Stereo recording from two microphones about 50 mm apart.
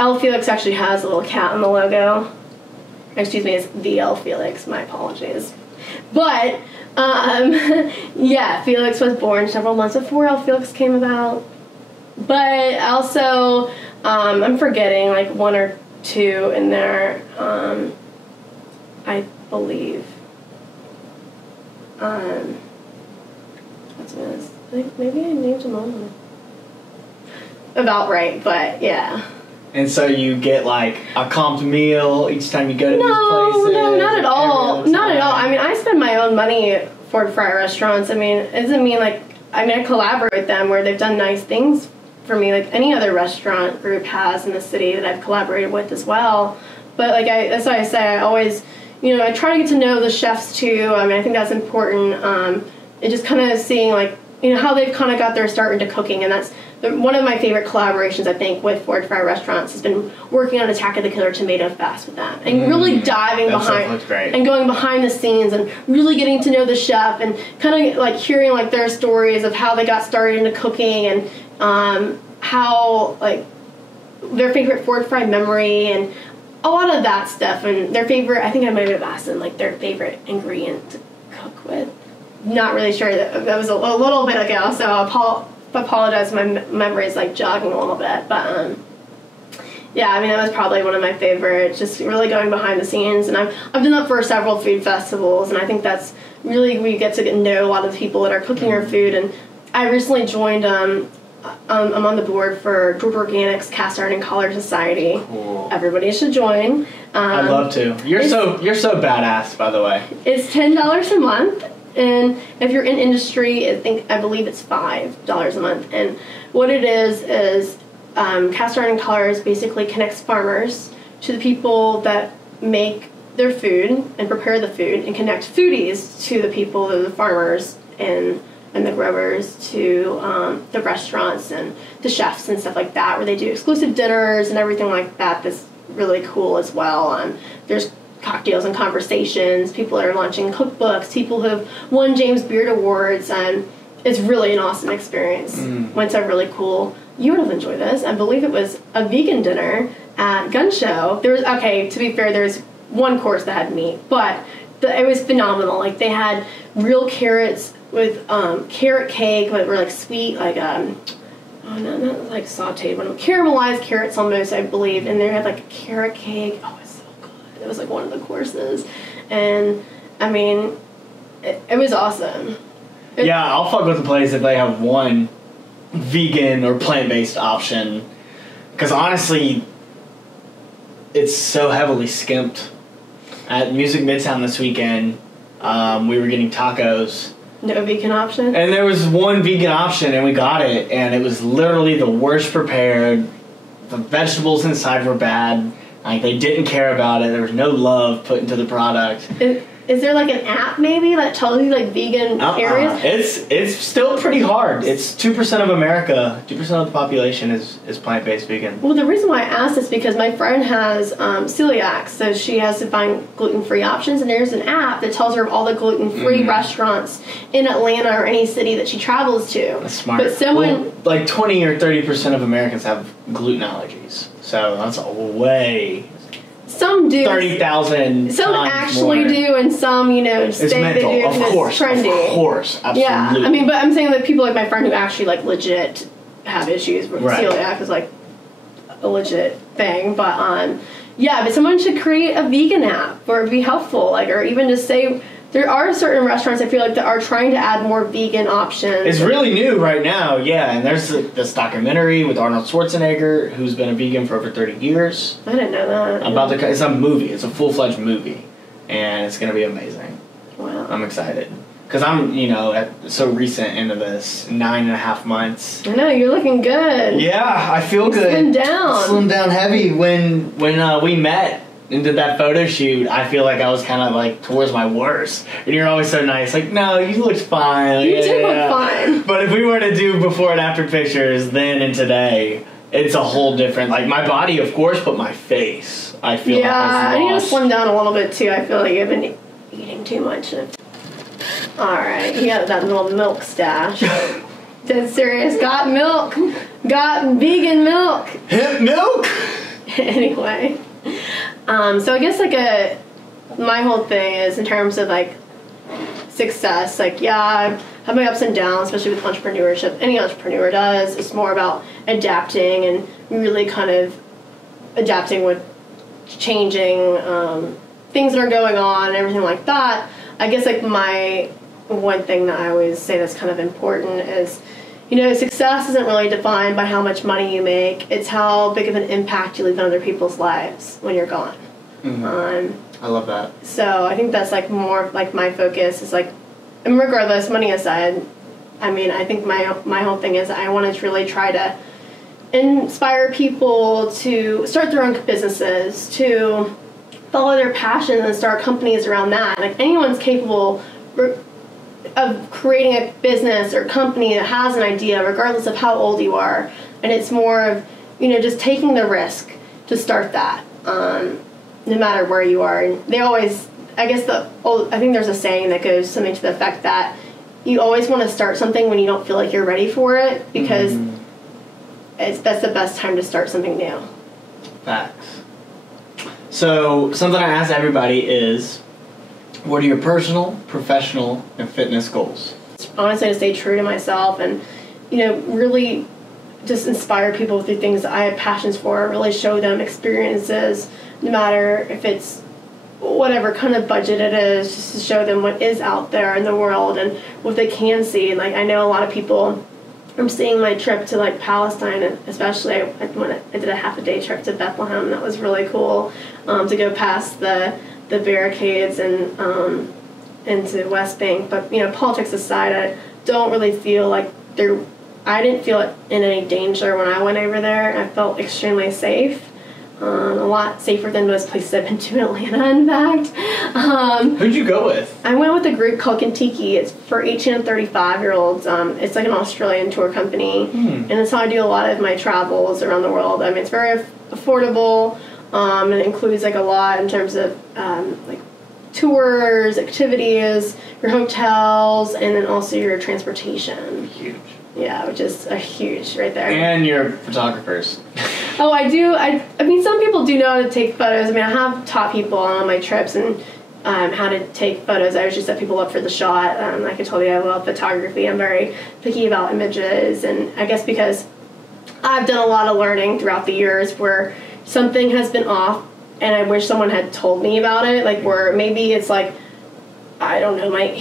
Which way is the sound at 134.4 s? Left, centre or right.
Left.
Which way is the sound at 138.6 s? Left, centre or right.
Left.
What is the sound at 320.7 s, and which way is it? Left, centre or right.
Speech, centre.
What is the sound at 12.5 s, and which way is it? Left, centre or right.
A woman's voice, centre.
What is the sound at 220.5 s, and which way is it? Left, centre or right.
Speech, centre.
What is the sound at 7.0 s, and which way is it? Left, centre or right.
Speech, left.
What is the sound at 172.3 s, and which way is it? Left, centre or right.
A man's voice, centre.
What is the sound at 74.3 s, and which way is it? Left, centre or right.
Speech, centre.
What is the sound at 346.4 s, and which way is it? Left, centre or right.
A woman's voice, centre.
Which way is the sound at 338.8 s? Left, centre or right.
Left.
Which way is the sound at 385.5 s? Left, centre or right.
Left.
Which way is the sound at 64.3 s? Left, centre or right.
Centre.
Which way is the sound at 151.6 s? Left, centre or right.
Centre.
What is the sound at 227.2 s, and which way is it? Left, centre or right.
Speech, centre.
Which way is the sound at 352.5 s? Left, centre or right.
Centre.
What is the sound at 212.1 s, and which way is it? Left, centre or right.
Speech, centre.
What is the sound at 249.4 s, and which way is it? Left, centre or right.
Speech, centre.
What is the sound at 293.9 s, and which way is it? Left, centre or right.
A man's voice, centre.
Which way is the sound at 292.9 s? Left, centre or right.
Centre.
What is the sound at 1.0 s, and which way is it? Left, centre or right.
Speech, centre.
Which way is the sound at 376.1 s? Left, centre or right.
Centre.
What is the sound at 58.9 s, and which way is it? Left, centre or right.
A woman's voice, left.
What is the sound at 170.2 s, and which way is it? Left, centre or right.
A man's voice, centre.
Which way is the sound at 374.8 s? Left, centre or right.
Centre.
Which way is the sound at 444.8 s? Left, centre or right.
Centre.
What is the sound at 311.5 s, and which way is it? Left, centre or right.
Speech, left.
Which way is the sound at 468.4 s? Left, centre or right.
Centre.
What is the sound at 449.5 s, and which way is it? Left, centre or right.
A woman's voice, centre.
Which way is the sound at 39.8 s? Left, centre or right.
Left.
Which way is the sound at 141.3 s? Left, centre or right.
Centre.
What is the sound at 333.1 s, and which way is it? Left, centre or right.
Speech, centre.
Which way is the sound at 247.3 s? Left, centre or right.
Left.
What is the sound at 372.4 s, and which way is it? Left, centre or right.
A woman's voice, left.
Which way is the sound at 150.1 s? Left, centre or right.
Left.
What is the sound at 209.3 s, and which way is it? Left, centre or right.
A woman's voice, left.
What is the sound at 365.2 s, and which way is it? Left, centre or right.
A woman's voice, left.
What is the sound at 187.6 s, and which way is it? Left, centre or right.
A man's voice, centre.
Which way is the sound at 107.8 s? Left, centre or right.
Centre.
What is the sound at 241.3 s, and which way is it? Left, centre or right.
Speech, left.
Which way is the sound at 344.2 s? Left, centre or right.
Centre.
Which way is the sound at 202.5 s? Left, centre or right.
Left.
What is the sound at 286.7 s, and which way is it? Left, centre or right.
A man's voice, left.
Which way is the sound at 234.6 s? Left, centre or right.
Centre.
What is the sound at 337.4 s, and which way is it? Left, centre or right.
Speech, centre.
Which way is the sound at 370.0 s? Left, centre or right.
Left.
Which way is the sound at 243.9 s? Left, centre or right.
Centre.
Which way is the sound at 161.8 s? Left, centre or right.
Centre.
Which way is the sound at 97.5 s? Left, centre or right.
Centre.